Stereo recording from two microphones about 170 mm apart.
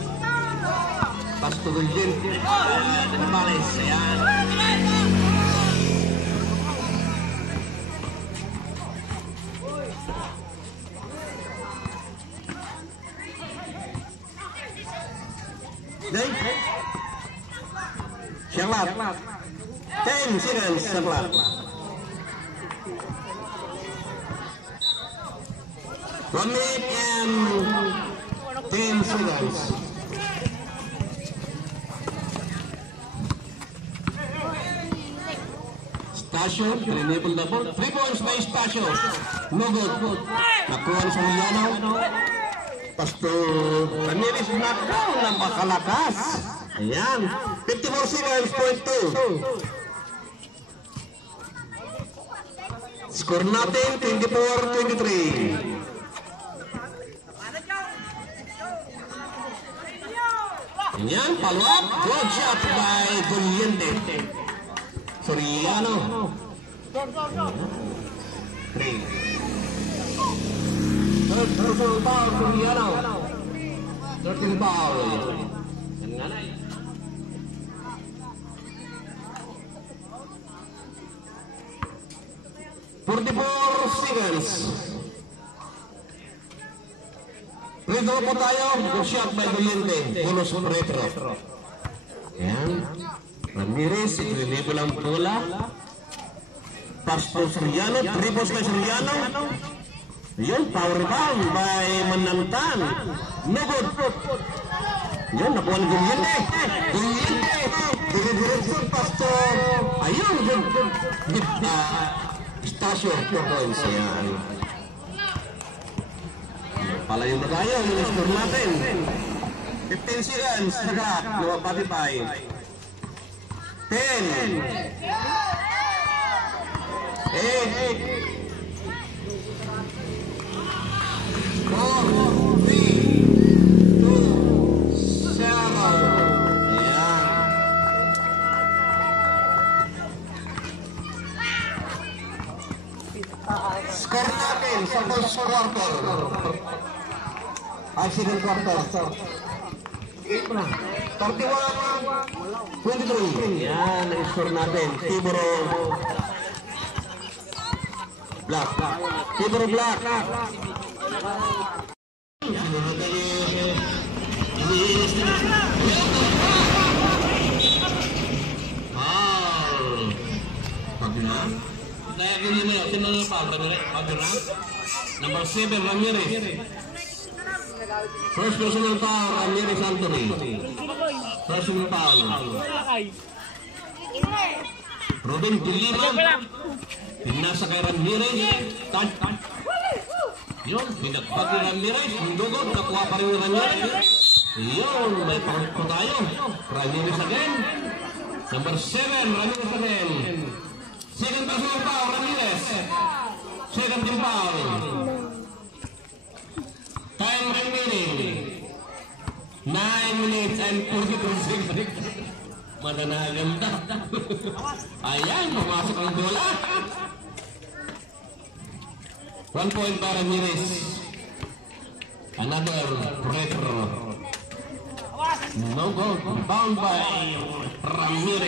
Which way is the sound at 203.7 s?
30° right (ahead or behind).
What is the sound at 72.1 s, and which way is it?
A man's voice, 30° right (ahead or behind).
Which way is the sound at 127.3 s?
Centre (ahead or behind).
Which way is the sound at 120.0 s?
10° left (ahead or behind).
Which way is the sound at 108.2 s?
25° right (ahead or behind).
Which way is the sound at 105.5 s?
10° left (ahead or behind).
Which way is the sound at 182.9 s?
50° right (ahead or behind).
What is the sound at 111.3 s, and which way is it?
Speech, 30° right (ahead or behind).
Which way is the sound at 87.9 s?
25° right (ahead or behind).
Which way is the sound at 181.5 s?
35° right (ahead or behind).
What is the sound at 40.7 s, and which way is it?
Speech, 30° right (ahead or behind).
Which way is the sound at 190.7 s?
35° right (ahead or behind).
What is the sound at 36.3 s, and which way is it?
A man's voice, 30° right (ahead or behind).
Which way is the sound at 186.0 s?
35° left (ahead or behind).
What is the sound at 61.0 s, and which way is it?
A man's voice, 30° right (ahead or behind).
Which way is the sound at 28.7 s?
20° right (ahead or behind).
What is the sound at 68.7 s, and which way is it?
Vehicle, 50° right (ahead or behind).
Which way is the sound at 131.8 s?
30° right (ahead or behind).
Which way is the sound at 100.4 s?
10° left (ahead or behind).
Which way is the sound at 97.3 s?
10° left (ahead or behind).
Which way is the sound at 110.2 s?
55° right (ahead or behind).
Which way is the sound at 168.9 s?
30° right (ahead or behind).